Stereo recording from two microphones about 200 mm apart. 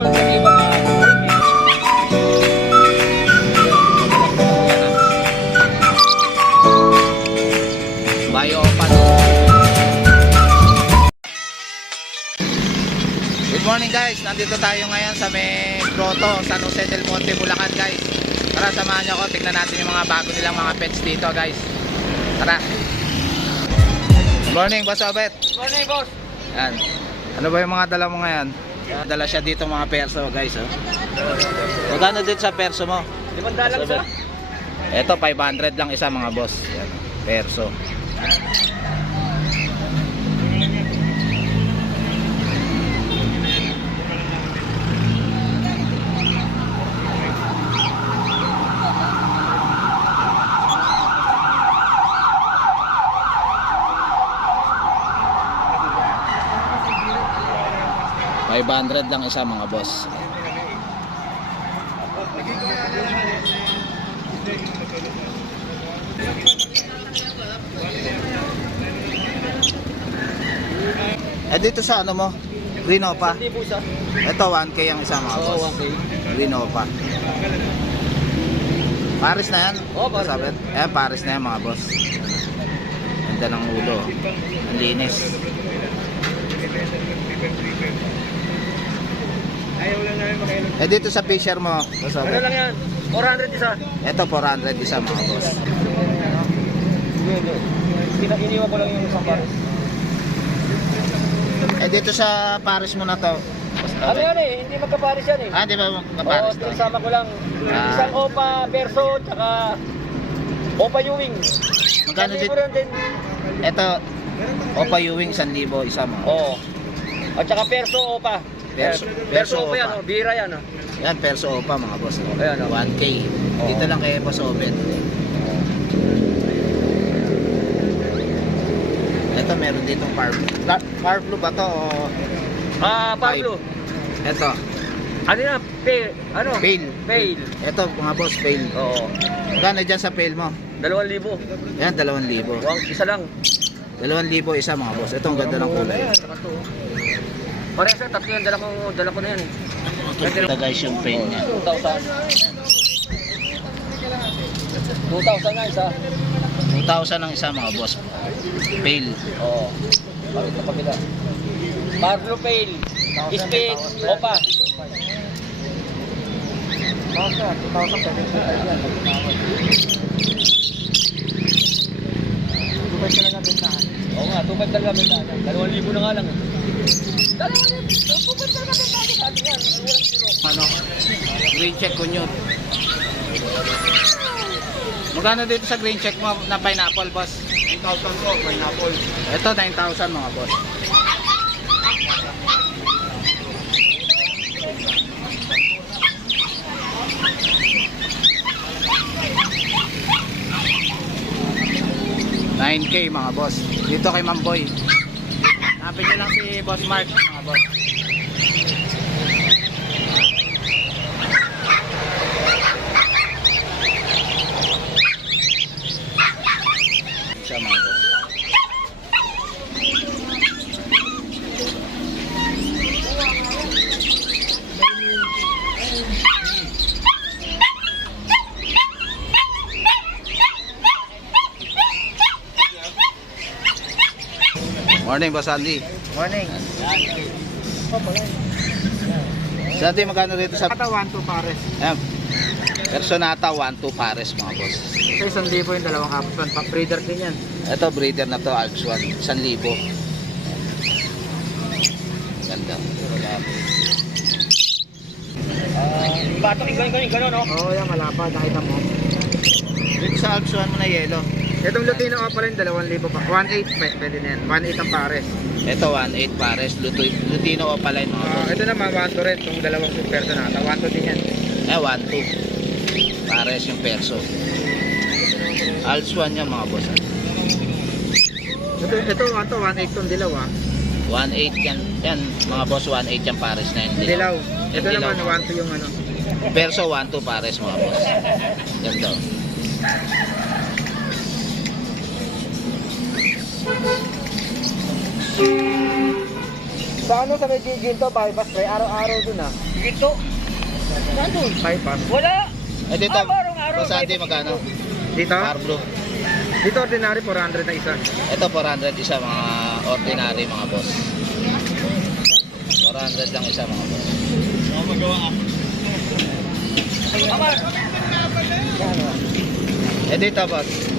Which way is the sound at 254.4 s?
Centre (ahead or behind).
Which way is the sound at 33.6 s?
15° right (ahead or behind).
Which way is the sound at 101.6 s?
20° left (ahead or behind).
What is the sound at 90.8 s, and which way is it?
Speech, 15° left (ahead or behind).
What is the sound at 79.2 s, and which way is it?
Speech, 15° left (ahead or behind).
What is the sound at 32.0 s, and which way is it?
Speech, 5° left (ahead or behind).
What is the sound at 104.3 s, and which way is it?
Speech, 15° right (ahead or behind).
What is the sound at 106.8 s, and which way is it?
Speech, 10° right (ahead or behind).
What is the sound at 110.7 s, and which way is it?
Speech, 15° right (ahead or behind).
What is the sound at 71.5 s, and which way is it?
Speech, 15° left (ahead or behind).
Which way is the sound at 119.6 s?
Centre (ahead or behind).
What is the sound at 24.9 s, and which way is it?
Speech, centre (ahead or behind).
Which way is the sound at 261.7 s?
5° right (ahead or behind).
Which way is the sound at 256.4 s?
40° left (ahead or behind).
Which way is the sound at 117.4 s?
5° right (ahead or behind).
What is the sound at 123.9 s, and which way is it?
Speech, 20° left (ahead or behind).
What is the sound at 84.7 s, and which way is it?
Speech, 10° left (ahead or behind).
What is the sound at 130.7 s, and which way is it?
Speech, 10° left (ahead or behind).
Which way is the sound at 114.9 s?
10° left (ahead or behind).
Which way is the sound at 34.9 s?
5° left (ahead or behind).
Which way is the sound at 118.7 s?
10° left (ahead or behind).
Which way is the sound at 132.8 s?
Centre (ahead or behind).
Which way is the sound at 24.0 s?
Centre (ahead or behind).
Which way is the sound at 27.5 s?
5° left (ahead or behind).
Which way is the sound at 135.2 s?
5° left (ahead or behind).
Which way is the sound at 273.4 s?
5° left (ahead or behind).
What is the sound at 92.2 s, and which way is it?
Speech, 10° right (ahead or behind).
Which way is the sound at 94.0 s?
10° left (ahead or behind).